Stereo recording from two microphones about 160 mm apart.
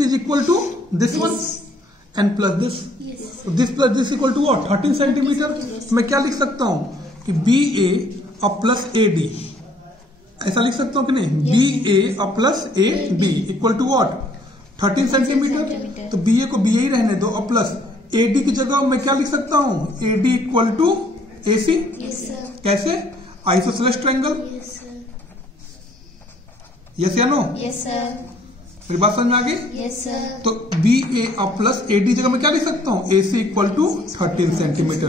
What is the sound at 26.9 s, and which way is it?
A man's voice, 35° right (ahead or behind).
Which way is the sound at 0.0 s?
25° right (ahead or behind).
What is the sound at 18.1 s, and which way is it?
A man's voice, 30° right (ahead or behind).